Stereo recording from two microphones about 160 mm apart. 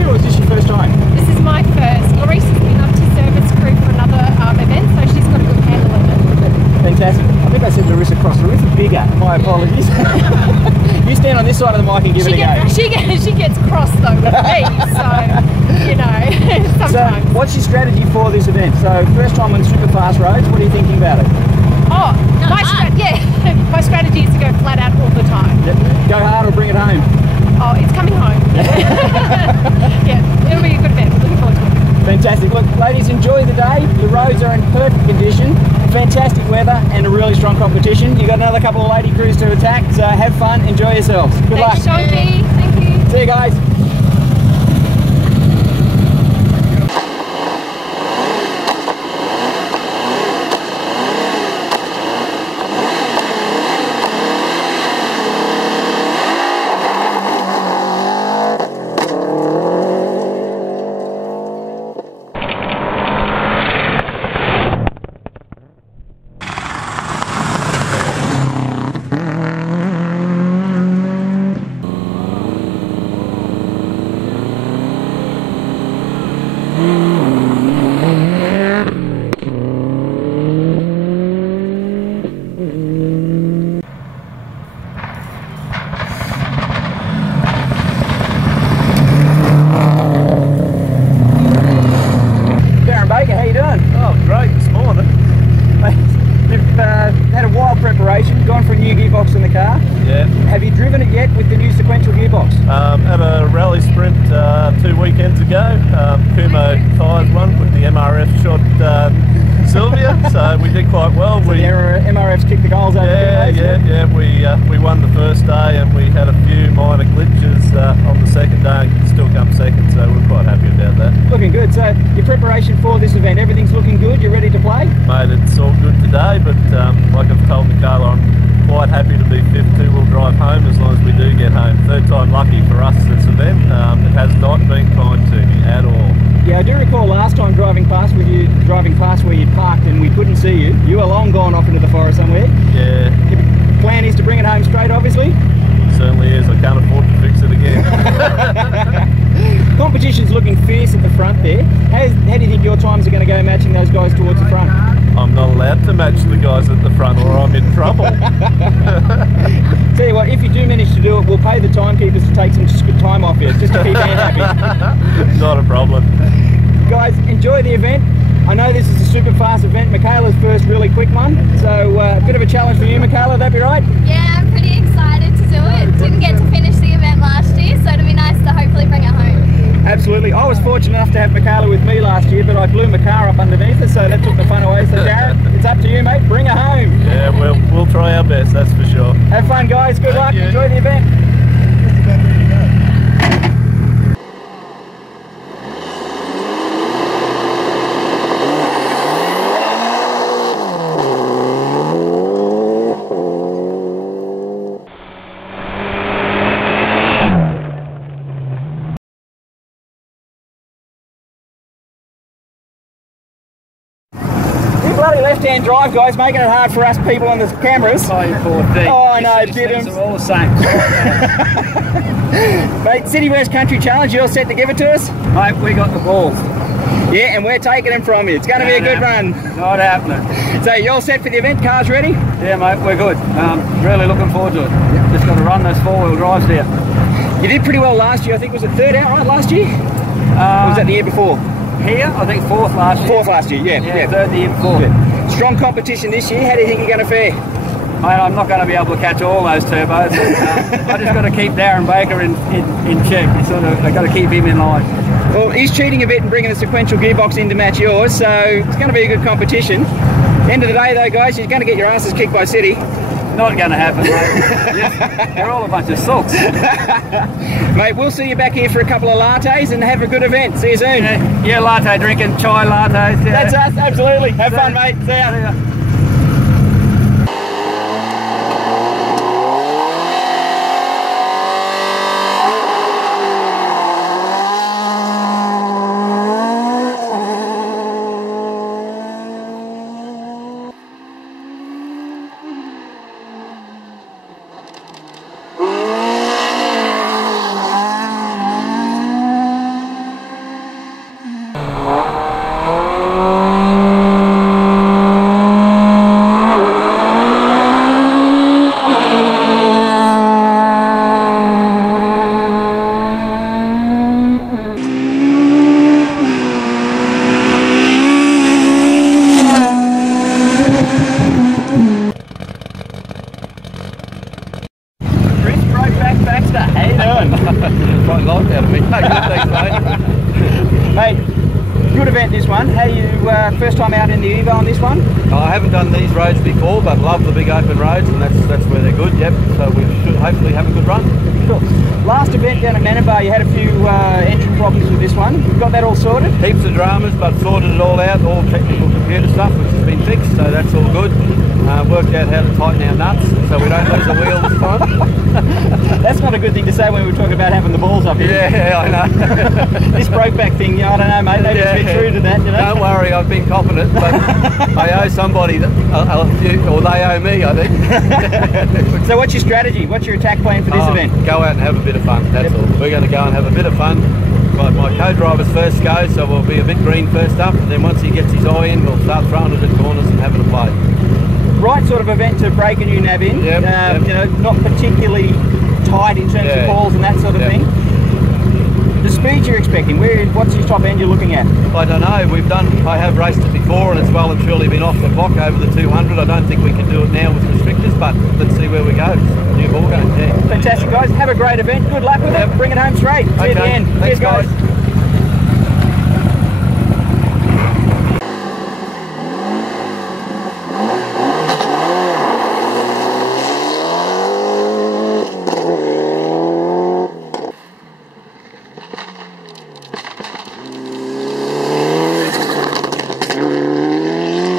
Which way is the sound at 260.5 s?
85° right.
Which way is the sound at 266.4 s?
75° right (ahead or behind).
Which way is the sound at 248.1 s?
5° left (ahead or behind).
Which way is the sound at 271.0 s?
10° left (ahead or behind).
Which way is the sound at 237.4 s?
90° right.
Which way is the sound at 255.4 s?
85° right.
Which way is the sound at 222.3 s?
65° right (ahead or behind).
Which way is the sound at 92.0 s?
Centre (ahead or behind).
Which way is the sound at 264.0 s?
70° right (ahead or behind).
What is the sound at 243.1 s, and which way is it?
Speech, 80° right.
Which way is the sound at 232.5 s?
5° left (ahead or behind).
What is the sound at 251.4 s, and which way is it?
Speech, 10° left (ahead or behind).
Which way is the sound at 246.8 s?
90° right.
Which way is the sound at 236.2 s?
5° left (ahead or behind).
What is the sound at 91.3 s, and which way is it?
Vehicle, 20° right (ahead or behind).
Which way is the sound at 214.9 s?
20° right (ahead or behind).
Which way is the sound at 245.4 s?
75° right (ahead or behind).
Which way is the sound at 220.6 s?
60° right (ahead or behind).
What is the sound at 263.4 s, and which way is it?
Speech, 5° left (ahead or behind).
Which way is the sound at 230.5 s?
80° right.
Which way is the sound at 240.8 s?
90° right.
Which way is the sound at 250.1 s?
70° right (ahead or behind).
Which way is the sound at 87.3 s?
Centre (ahead or behind).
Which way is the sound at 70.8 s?
Centre (ahead or behind).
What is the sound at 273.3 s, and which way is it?
Speech, 60° right (ahead or behind).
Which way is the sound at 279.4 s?
Centre (ahead or behind).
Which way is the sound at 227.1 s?
75° right (ahead or behind).